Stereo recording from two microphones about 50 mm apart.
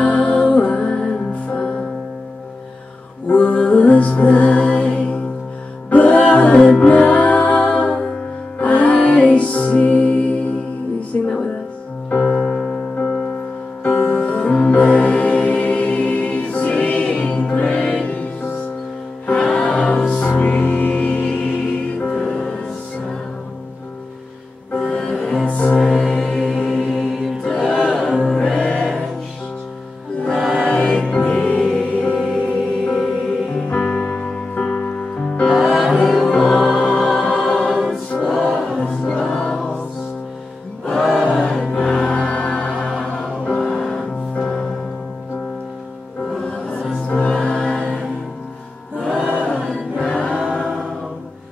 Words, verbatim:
and found was blind, but now I see. Will you sing that with us? Amazing grace, how sweet the sound that saved a wretch like me. I once was lost, but now I'm found. Was blind, but now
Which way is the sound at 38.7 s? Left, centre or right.
Centre.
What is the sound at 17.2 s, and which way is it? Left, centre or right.
Music, left.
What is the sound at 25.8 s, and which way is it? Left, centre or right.
Music, centre.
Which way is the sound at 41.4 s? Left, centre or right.
Centre.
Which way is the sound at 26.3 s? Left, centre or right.
Centre.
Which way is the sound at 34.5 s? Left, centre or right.
Left.